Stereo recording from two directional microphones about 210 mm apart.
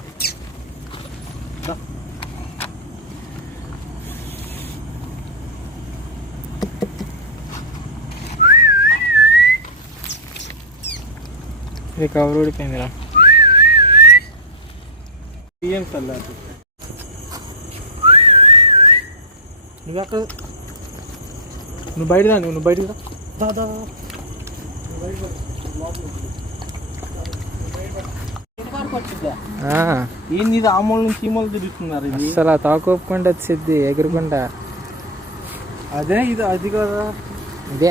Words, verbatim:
ఇది కవర్ ఊడిపోయిందిరా. ఏం చల్లా నువ్వు అక్కడ నువ్వు బయట దా నువ్వు బయటకు దా దా ఏంది ఇది ఆమూల నుంచి ఈ మూల తిరుగుతున్నారు. ఇది అసలు తాకోపుకుంటే వచ్చింది ఎగురుకుంటా. అదే ఇది అది కదా ఇదే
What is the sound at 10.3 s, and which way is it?
Rodents, 55° left (ahead or behind).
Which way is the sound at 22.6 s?
10° right (ahead or behind).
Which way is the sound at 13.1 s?
50° left (ahead or behind).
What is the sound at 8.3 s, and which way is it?
Whistling, 45° left (ahead or behind).